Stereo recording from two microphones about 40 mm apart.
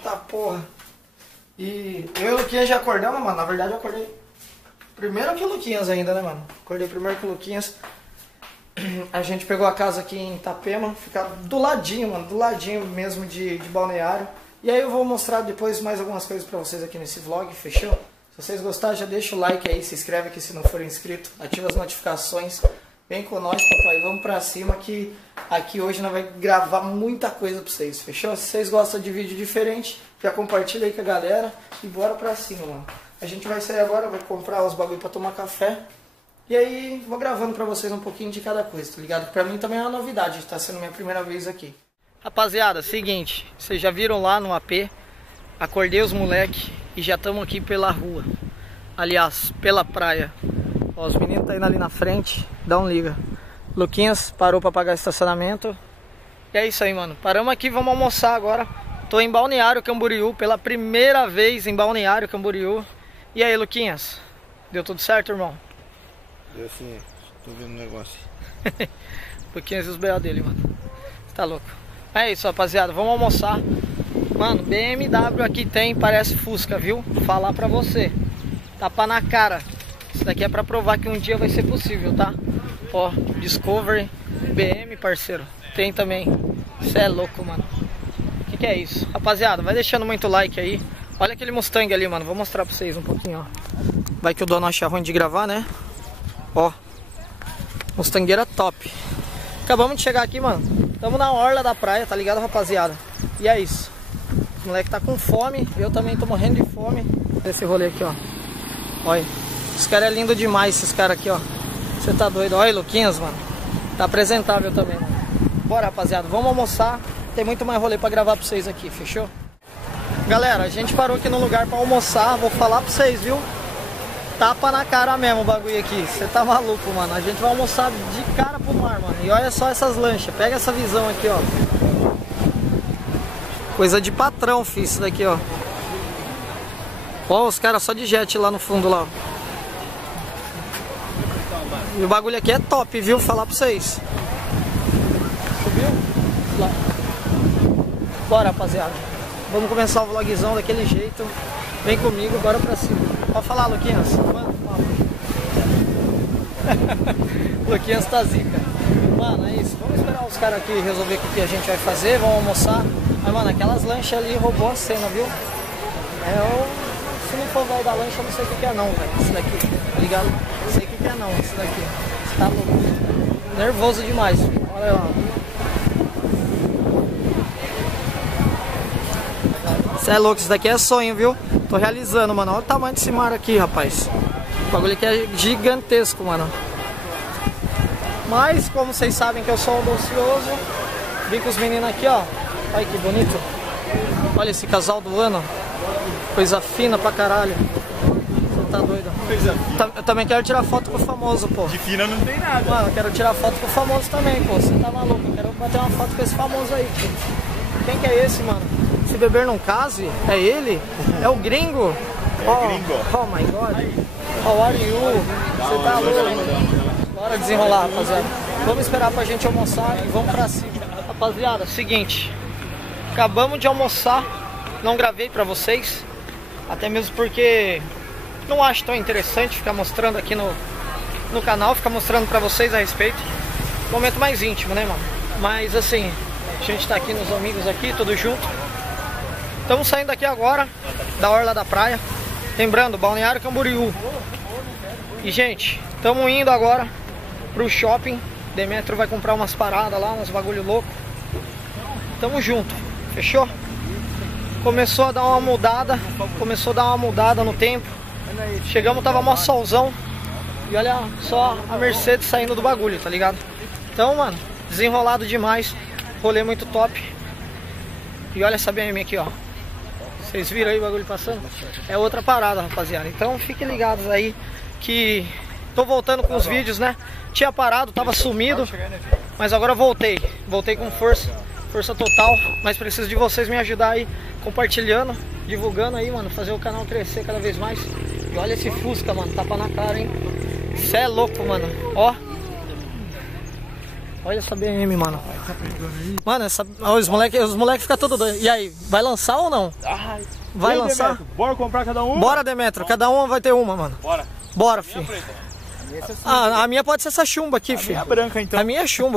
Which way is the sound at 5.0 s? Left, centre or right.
Centre.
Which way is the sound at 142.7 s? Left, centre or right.
Centre.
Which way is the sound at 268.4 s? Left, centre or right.
Centre.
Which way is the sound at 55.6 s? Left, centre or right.
Left.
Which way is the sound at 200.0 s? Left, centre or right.
Centre.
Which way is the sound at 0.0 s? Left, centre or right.
Centre.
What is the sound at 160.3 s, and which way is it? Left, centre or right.
Speech, centre.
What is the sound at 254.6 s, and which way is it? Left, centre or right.
Speech, centre.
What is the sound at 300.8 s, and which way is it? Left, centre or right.
A man's voice, centre.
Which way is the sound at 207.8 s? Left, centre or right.
Centre.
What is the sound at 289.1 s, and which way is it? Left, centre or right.
Speech, right.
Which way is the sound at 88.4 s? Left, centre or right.
Centre.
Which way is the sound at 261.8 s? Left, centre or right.
Centre.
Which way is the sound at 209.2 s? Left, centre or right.
Right.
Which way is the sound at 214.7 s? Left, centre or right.
Left.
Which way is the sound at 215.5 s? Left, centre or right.
Left.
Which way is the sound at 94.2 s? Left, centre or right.
Centre.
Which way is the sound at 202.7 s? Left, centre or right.
Centre.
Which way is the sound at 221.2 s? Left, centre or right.
Centre.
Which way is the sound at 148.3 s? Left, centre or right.
Centre.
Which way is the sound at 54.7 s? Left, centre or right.
Left.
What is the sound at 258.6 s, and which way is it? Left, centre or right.
Speech, centre.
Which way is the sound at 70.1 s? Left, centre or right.
Centre.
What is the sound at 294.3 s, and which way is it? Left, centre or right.
Speech, left.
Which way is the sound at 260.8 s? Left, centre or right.
Centre.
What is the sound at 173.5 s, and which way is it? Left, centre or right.
Speech, centre.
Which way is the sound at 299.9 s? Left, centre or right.
Right.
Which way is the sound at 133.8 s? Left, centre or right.
Centre.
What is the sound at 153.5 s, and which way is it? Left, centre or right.
Speech, centre.